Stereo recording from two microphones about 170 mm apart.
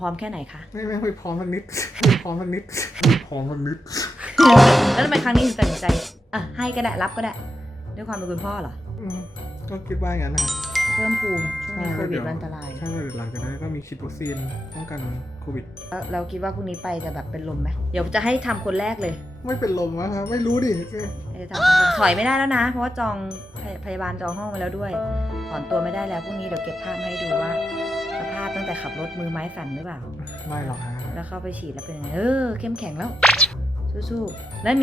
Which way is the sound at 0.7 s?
20° left (ahead or behind).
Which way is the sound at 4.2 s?
5° right (ahead or behind).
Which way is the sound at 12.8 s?
15° left (ahead or behind).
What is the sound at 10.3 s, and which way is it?
Speech, centre (ahead or behind).